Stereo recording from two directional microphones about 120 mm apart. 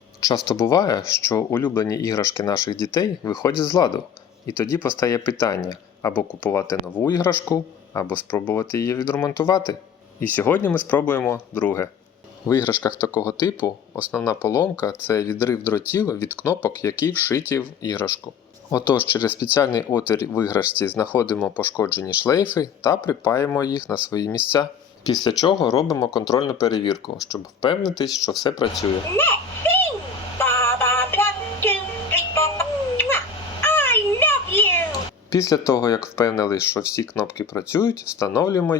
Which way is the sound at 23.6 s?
30° left (ahead or behind).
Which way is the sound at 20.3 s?
20° left (ahead or behind).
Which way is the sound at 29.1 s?
20° left (ahead or behind).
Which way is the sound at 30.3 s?
20° left (ahead or behind).